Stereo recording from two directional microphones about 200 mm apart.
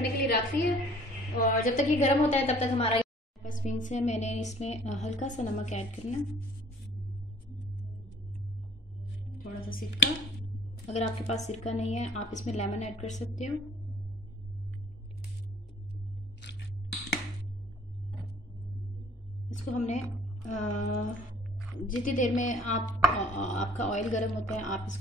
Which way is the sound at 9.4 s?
45° left (ahead or behind).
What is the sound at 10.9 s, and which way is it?
A woman's voice, 35° left (ahead or behind).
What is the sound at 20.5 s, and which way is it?
Speech, 35° left (ahead or behind).